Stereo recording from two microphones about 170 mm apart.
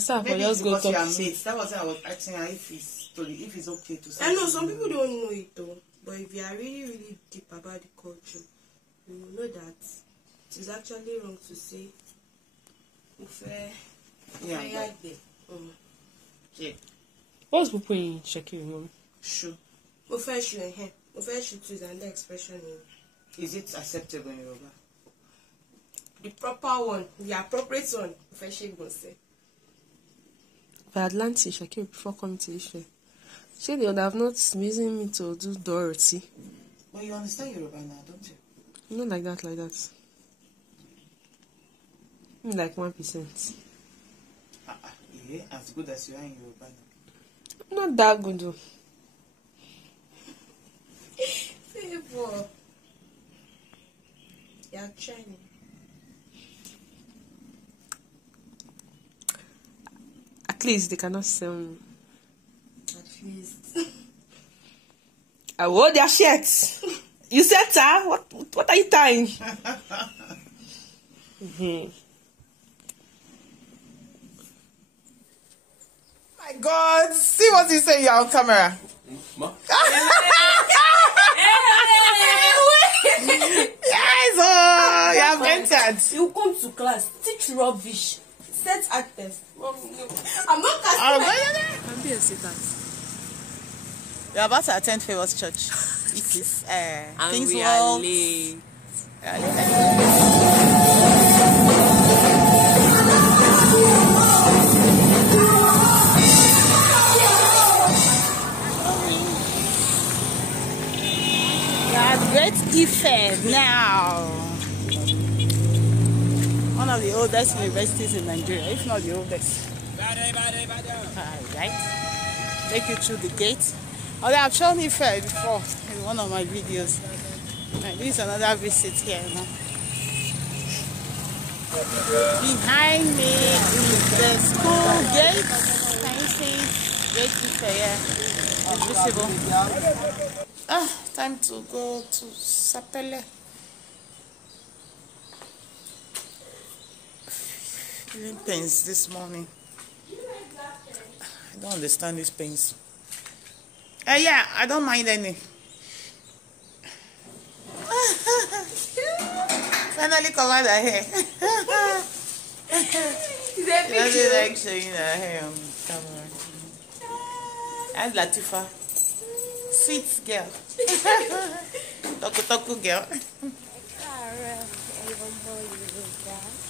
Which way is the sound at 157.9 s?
15° right (ahead or behind).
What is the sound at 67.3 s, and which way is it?
Speech, 50° right (ahead or behind).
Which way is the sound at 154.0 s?
10° right (ahead or behind).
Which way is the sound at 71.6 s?
40° right (ahead or behind).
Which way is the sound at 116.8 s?
10° left (ahead or behind).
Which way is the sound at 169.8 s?
10° left (ahead or behind).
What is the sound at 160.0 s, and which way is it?
A child's voice, 15° right (ahead or behind).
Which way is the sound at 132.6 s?
10° left (ahead or behind).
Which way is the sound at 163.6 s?
5° left (ahead or behind).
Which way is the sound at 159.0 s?
10° left (ahead or behind).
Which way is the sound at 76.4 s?
Centre (ahead or behind).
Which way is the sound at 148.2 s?
Centre (ahead or behind).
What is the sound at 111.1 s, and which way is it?
Vehicle, 40° right (ahead or behind).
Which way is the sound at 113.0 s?
10° left (ahead or behind).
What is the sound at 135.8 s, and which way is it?
Bicycle, 35° right (ahead or behind).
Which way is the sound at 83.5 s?
5° right (ahead or behind).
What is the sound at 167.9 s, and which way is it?
Speech, 10° left (ahead or behind).